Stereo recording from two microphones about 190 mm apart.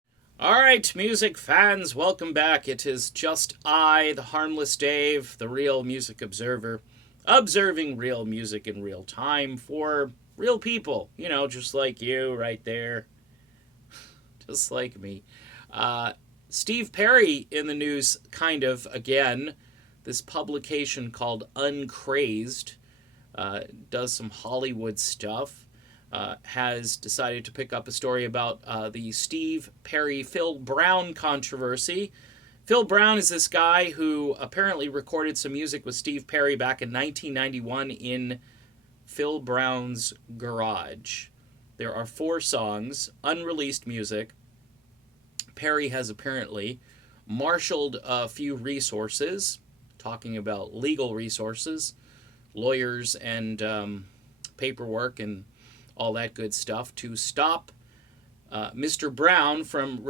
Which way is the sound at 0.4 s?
15° right (ahead or behind).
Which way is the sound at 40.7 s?
10° right (ahead or behind).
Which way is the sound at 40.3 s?
25° right (ahead or behind).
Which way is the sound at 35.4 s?
10° right (ahead or behind).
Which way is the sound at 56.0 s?
10° right (ahead or behind).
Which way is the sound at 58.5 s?
20° right (ahead or behind).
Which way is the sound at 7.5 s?
10° right (ahead or behind).